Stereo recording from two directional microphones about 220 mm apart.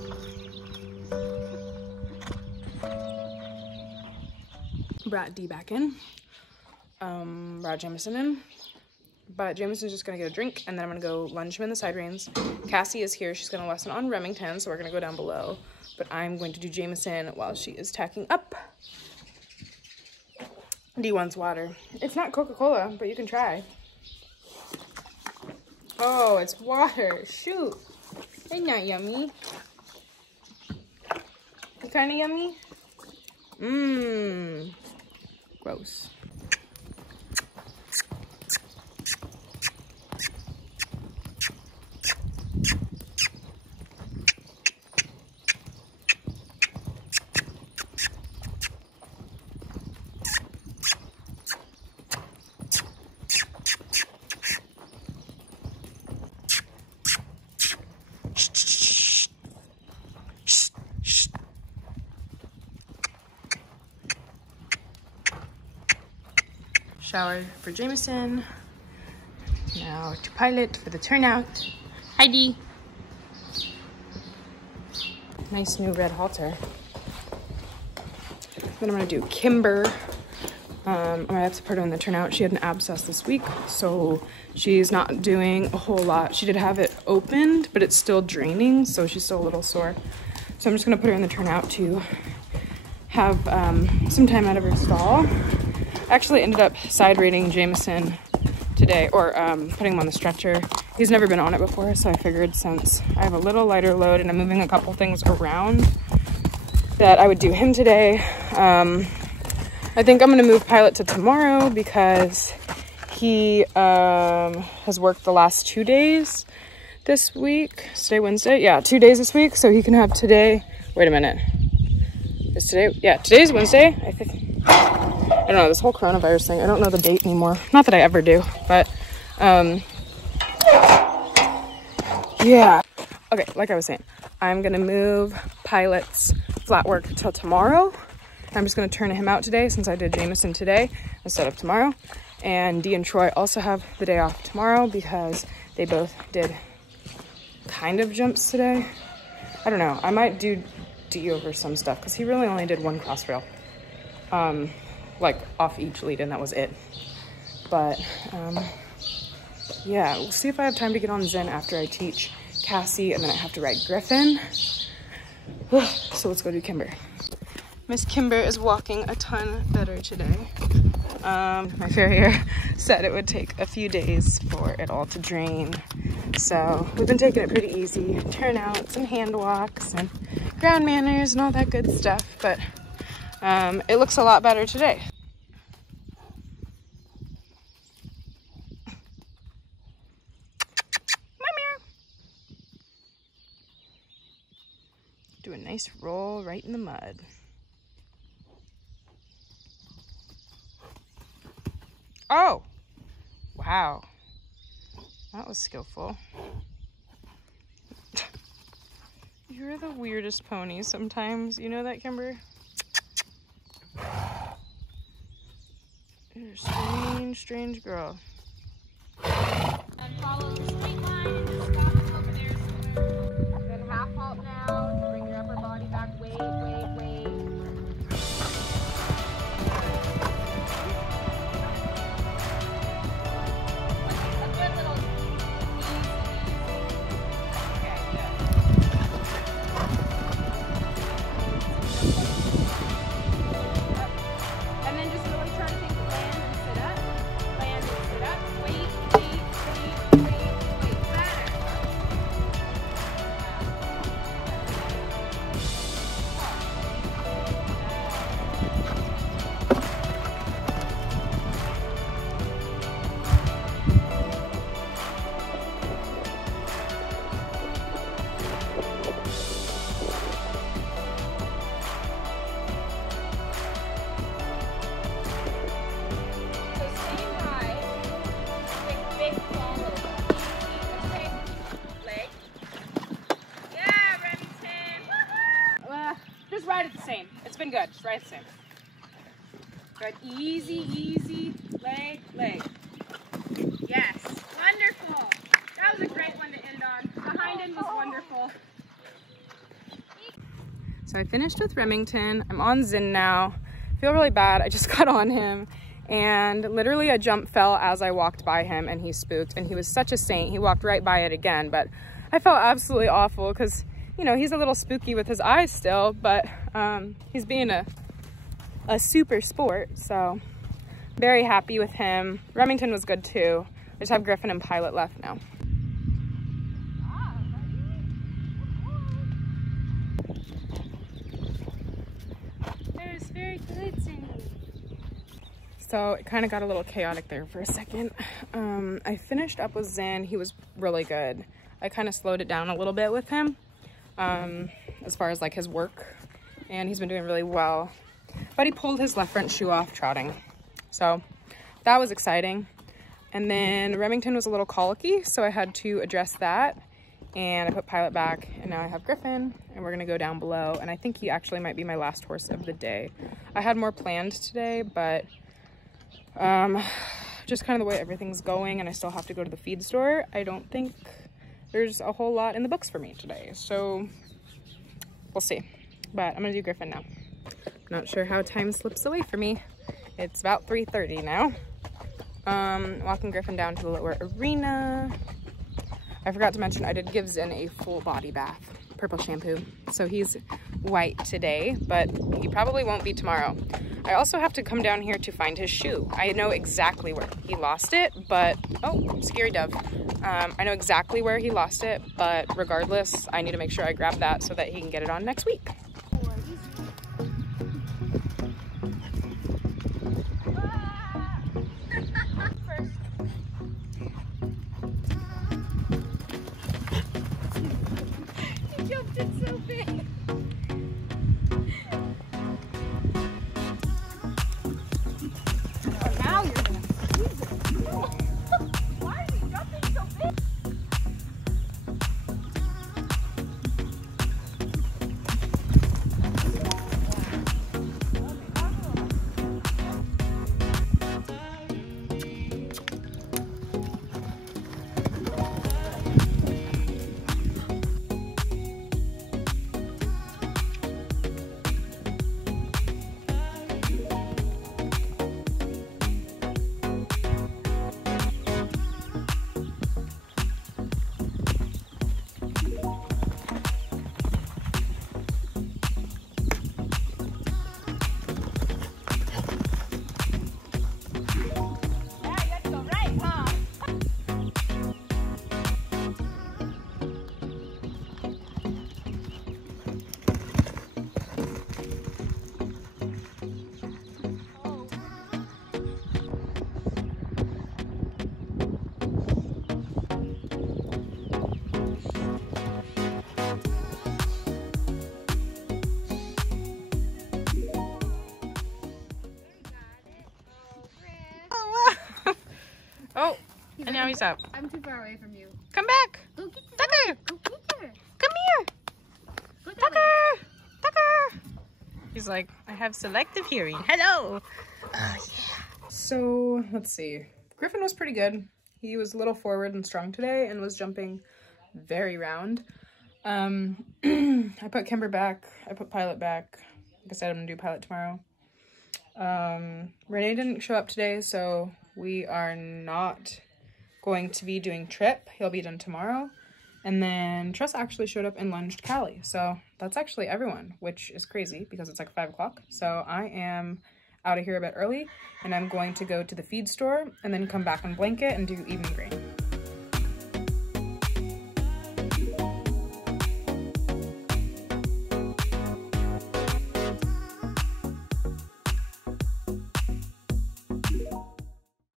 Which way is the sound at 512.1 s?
10° right (ahead or behind).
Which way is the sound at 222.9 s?
Centre (ahead or behind).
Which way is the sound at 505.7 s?
5° right (ahead or behind).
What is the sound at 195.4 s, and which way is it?
Speech, 10° right (ahead or behind).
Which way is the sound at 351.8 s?
5° left (ahead or behind).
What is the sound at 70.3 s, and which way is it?
A woman's voice, 15° right (ahead or behind).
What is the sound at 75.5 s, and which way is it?
Speech, 15° left (ahead or behind).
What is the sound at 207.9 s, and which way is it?
Horse, centre (ahead or behind).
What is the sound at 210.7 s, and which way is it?
Speech, 15° right (ahead or behind).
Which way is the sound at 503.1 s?
5° right (ahead or behind).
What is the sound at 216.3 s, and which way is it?
Speech, 5° right (ahead or behind).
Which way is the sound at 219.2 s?
Centre (ahead or behind).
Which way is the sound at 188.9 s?
15° right (ahead or behind).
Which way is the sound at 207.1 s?
Centre (ahead or behind).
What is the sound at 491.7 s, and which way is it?
Music, centre (ahead or behind).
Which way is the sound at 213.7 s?
Centre (ahead or behind).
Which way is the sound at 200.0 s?
Centre (ahead or behind).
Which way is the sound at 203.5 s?
10° right (ahead or behind).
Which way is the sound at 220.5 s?
Centre (ahead or behind).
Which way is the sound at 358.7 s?
10° right (ahead or behind).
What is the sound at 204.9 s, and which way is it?
Cricket, 5° right (ahead or behind).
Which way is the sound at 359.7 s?
5° left (ahead or behind).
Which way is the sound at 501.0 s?
Centre (ahead or behind).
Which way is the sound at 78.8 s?
Centre (ahead or behind).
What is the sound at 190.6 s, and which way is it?
Cat, 15° right (ahead or behind).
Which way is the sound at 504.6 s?
Centre (ahead or behind).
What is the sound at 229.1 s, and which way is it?
Clip-clop, centre (ahead or behind).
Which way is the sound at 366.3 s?
5° left (ahead or behind).